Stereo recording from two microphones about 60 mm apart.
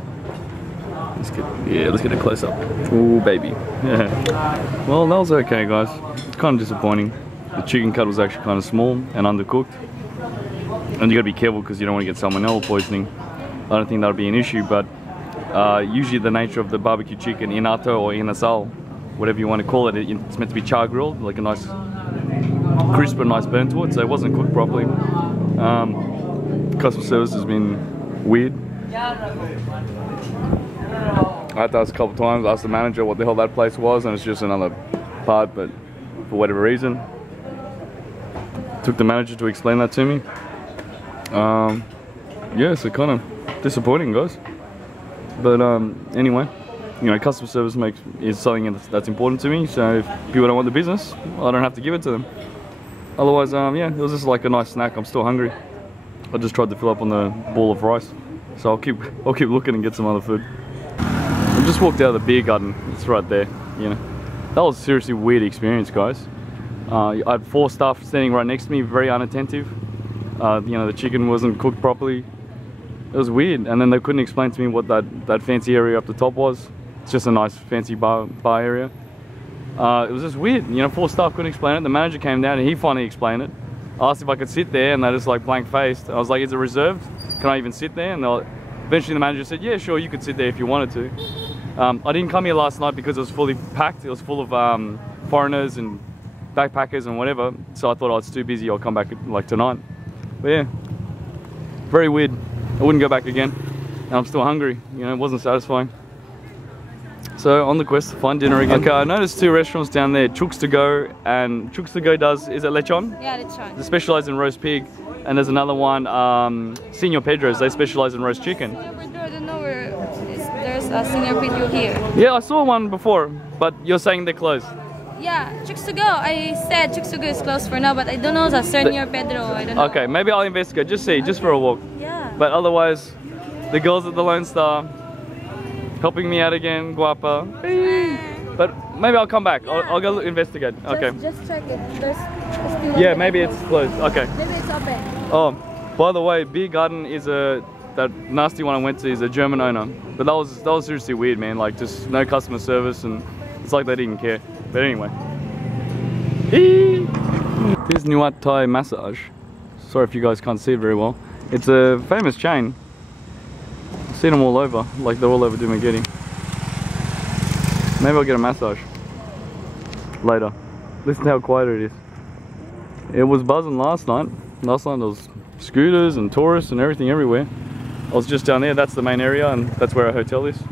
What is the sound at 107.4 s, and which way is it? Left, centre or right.
Speech, centre.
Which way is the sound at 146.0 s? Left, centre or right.
Centre.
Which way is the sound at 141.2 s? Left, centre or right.
Left.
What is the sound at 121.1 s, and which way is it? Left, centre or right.
Speech, centre.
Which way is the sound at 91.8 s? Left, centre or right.
Centre.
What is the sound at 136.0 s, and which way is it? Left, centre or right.
A man's voice, right.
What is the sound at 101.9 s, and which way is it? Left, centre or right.
Speech, centre.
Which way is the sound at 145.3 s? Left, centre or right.
Centre.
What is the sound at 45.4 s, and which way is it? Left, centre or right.
Speech, centre.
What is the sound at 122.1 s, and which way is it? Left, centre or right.
Speech, centre.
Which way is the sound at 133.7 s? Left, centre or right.
Centre.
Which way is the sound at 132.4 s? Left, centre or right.
Centre.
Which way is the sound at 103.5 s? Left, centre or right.
Right.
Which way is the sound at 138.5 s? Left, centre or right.
Right.